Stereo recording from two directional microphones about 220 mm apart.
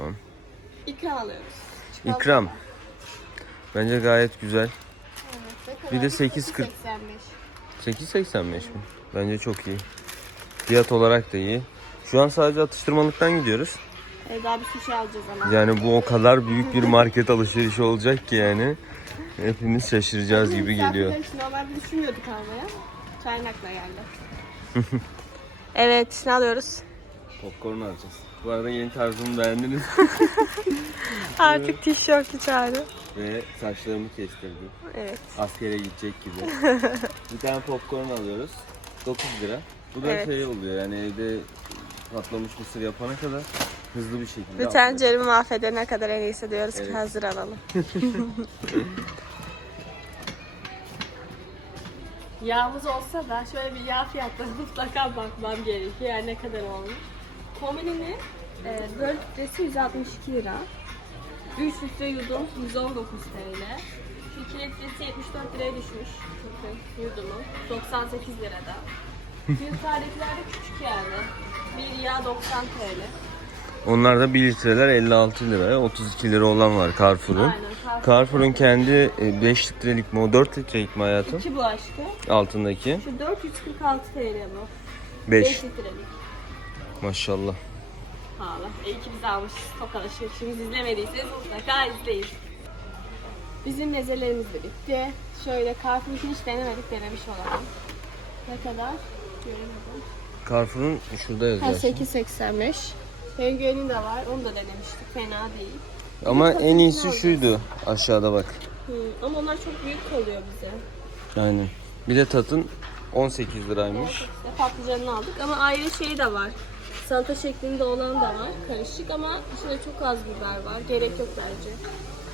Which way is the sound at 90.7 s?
Centre (ahead or behind).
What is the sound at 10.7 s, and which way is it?
Speech, 10° right (ahead or behind).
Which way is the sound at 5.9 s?
15° right (ahead or behind).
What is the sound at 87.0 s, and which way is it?
A woman's voice, centre (ahead or behind).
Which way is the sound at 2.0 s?
15° right (ahead or behind).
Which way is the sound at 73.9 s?
15° right (ahead or behind).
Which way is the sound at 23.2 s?
15° right (ahead or behind).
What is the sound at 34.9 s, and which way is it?
Speech, 10° right (ahead or behind).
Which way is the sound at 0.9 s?
15° right (ahead or behind).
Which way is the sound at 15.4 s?
10° right (ahead or behind).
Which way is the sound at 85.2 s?
15° right (ahead or behind).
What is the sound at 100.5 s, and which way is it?
Speech, 15° right (ahead or behind).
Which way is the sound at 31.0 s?
Centre (ahead or behind).